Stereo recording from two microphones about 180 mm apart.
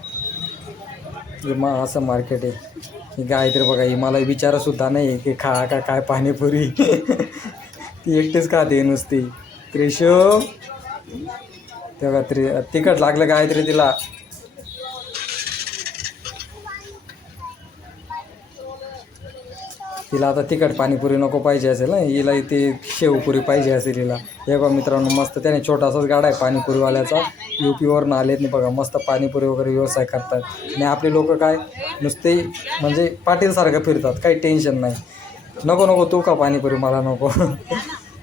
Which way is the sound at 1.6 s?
10° left (ahead or behind).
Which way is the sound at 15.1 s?
60° right (ahead or behind).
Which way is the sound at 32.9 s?
15° left (ahead or behind).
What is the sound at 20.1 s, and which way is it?
Speech, 10° left (ahead or behind).